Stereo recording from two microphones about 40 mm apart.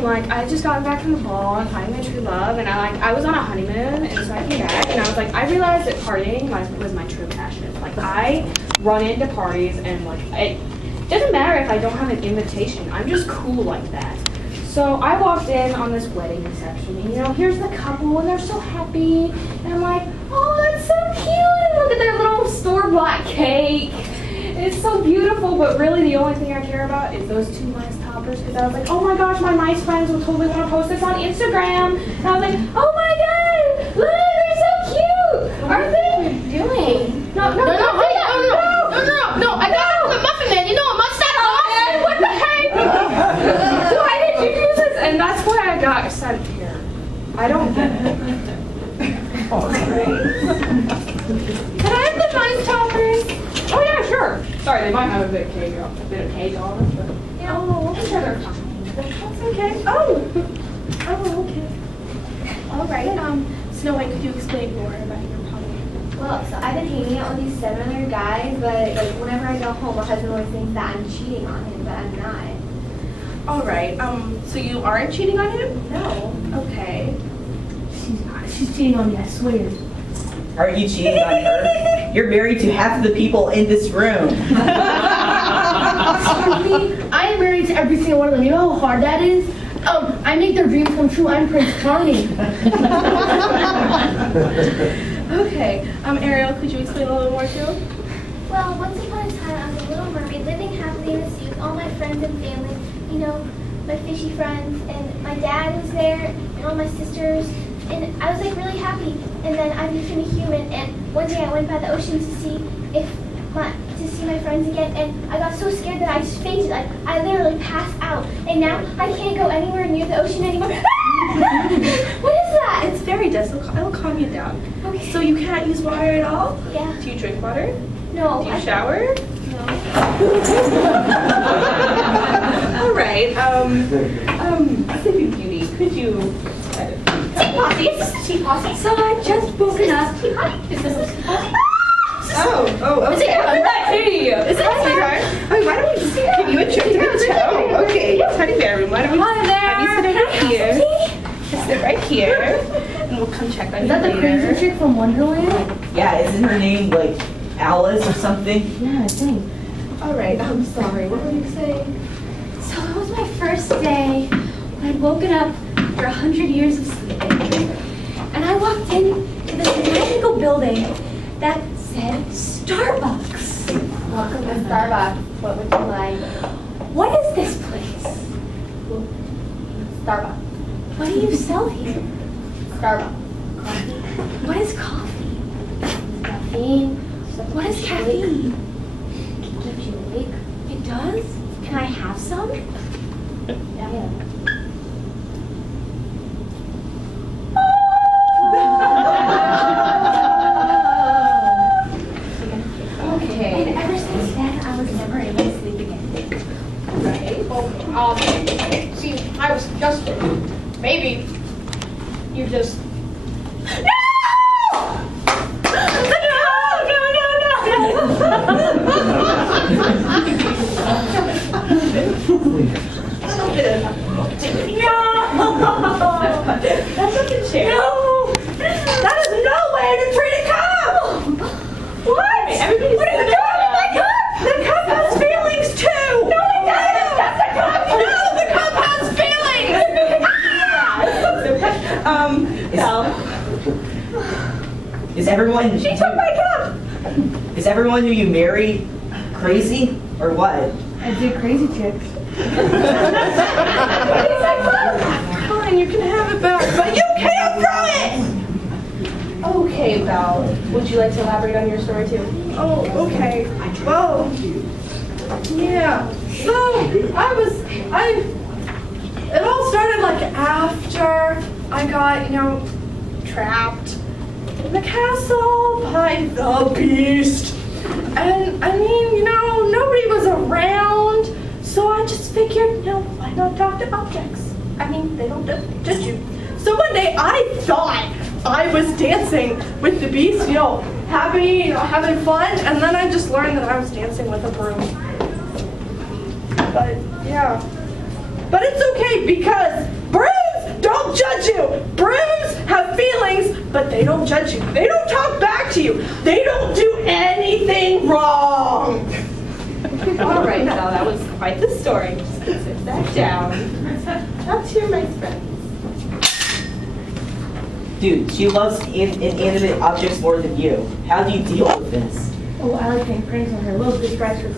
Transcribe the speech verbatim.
Like, I just got back from the ball and finding my true love, and I like I was on a honeymoon, and so I came back, and I was like, I realized that partying like, was my true passion. Like, I run into parties, and like, it doesn't matter if I don't have an invitation. I'm just cool like that. So I walked in on this wedding reception, and you know, here's the couple, and they're so happy, and I'm like, oh, that's so cute. Look at their little store-bought cake. It's so beautiful, but really the only thing I care about is those two mice toppers, because I was like, oh my gosh, my mice friends will totally want to post this on Instagram. And I was like, oh my god, look, they're so cute. Aren't they? What are you doing? No, no, no, no, no, no, no, no, no, no, I got it with Muffin Man. You know what mustache is? What the heck? Why did you do this? And that's why I got sent here. I don't get it. Oh, can I have the mice toppers? Oh yeah, sure. Sorry, they might have a bit of cake, a bit of cake on them, but you know, I'm sure they're fine. That's okay. Oh, oh, okay. All right. Um, Snow White, could you explain more about your party? Well, so I've been hanging out with these seven other guys, but like whenever I go home, my husband always thinks that I'm cheating on him, but I'm not. All right. Um, so you aren't cheating on him? No. Okay. She's not. She's cheating on me. I swear. Are you cheating on her? You're married to half of the people in this room. I am married to every single one of them. You know how hard that is? Um, I make their dreams come true. I'm Prince Charming. Okay. Um, Ariel, could you explain a little more too? Well, once upon a time, I was a little mermaid living happily in the sea with all my friends and family. You know, my fishy friends, and my dad was there, and all my sisters. And I was like really happy, and then I became a human. And one day I went by the ocean to see if my to see my friends again, and I got so scared that I just fainted. Like I literally passed out, and now I can't go anywhere near the ocean anymore. What is that? It's fairy dust. It'll, it'll calm you down. Okay. So you can't use water at all? Yeah. Do you drink water? No. Do you I shower? No. All right. Um. Um. Sleeping Beauty, could you? Tea Posse. Is this the Tea Posse? So I just woken up. Is this the Tea Posse? Oh, oh, okay. Hey, is it sweetheart? Oh, why don't we just give you a trip to the chat? Oh, okay. Teddy Bear Room. Why don't we have you sit over here? Just sit right here, and we'll come check on you later. Is that the crazy chick from Wonderland? Yeah, isn't her name like Alice or something? Yeah, I think. All right. I'm sorry. What were you saying? So it was my first day. I'd woken up after a hundred years of sleeping, and I walked in to this magical building that said Starbucks. Welcome to Starbucks. What would you like? What is this place? Starbucks. What do you sell here? Starbucks. Coffee. What is coffee? Caffeine. What is caffeine? It keeps you awake. It does? Can I have some? Yeah. Okay. And ever since then, I was never able to sleep again. Right? Okay. Um, see, I was suggesting maybe you just. No! No! No! No! That's not the chair. No! That is no way to treat a cup! What? Everybody's what are you doing with my cup? The cup has feelings too! No, it doesn't! That's the cup! No, the cup has feelings! um, no. Is everyone... She took my cup! Is everyone who you marry crazy? Or what? I do crazy chicks. Fine, you can have it back, but you can't throw it! Okay, Belle. Would you like to elaborate on your story too? Oh, okay. Well, yeah. So I was, I. It all started like after I got, you know, trapped in the castle by the beast, and I mean, you know, nobody was around, so I just figured, you know, why not talk to objects? I mean, they don't judge you. So one day I thought I was dancing with the beast, you know, happy, you know, having fun, and then I just learned that I was dancing with a broom. But, yeah. But it's okay because brooms don't judge you. Brooms have feelings, but they don't judge you. They don't talk back to you. They don't do anything wrong. All right, now that was quite the story. Just sit back down. Up to your nice friends. Dude, she loves in inanimate objects more than you. How do you deal with this? Oh, I like paying pranks on her. Little bitch guys for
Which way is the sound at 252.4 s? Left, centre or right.
Right.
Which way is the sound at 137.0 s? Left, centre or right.
Right.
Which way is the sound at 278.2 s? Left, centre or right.
Centre.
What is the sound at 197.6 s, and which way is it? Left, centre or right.
Music, right.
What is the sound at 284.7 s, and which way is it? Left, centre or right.
A woman's voice, centre.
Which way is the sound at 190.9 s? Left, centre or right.
Right.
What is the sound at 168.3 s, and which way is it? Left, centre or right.
A woman's voice, centre.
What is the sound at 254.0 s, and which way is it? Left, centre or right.
Chatter, right.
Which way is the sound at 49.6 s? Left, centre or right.
Right.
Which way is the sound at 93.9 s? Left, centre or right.
Right.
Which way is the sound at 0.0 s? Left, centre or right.
Centre.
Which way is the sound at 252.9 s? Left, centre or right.
Right.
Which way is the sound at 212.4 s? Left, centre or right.
Centre.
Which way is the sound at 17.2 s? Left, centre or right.
Right.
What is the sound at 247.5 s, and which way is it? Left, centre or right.
A woman's voice, right.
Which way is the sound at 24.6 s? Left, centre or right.
Right.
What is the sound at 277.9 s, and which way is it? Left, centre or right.
Rodents, centre.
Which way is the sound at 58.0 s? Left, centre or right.
Right.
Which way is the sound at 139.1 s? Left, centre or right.
Centre.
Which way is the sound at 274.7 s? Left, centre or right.
Right.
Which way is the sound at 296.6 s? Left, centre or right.
Right.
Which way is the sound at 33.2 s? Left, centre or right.
Right.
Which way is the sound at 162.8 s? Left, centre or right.
Centre.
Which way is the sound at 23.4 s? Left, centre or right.
Right.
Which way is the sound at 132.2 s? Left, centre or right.
Right.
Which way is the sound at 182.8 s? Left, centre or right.
Right.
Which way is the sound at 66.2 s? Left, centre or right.
Right.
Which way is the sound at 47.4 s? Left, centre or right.
Right.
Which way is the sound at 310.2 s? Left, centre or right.
Centre.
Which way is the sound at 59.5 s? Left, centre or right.
Right.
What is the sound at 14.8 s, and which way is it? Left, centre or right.
A woman's voice, right.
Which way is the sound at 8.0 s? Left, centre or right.
Right.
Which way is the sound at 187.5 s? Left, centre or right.
Right.